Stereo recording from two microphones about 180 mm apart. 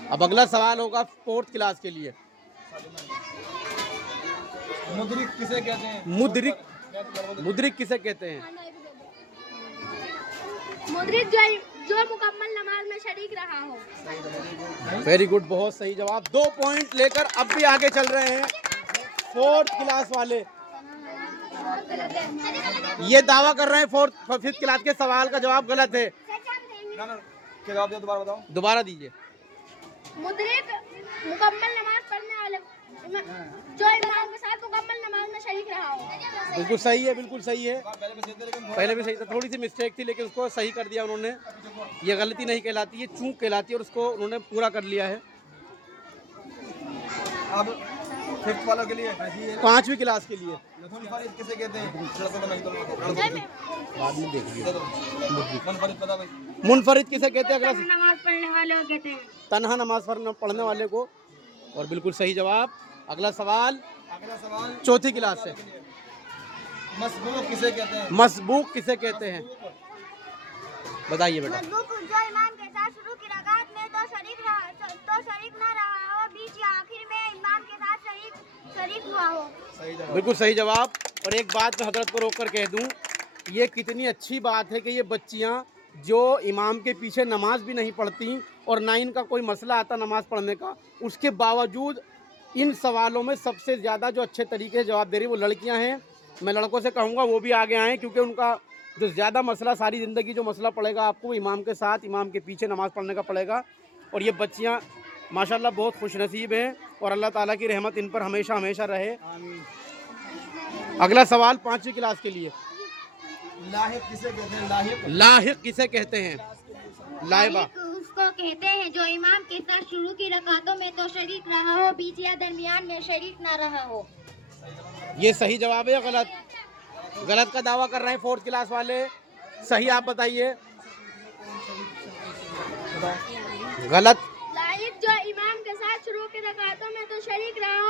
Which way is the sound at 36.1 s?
60° right (ahead or behind).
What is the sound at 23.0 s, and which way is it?
A man's voice, 20° right (ahead or behind).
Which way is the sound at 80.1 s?
10° right (ahead or behind).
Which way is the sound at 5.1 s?
30° right (ahead or behind).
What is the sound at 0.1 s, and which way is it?
A man's voice, 20° right (ahead or behind).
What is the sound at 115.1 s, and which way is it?
Speech, 60° right (ahead or behind).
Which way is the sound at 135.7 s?
40° right (ahead or behind).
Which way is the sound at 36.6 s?
20° right (ahead or behind).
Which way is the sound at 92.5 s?
20° left (ahead or behind).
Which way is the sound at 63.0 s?
20° right (ahead or behind).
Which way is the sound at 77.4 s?
30° right (ahead or behind).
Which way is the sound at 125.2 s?
35° right (ahead or behind).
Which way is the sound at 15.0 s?
15° right (ahead or behind).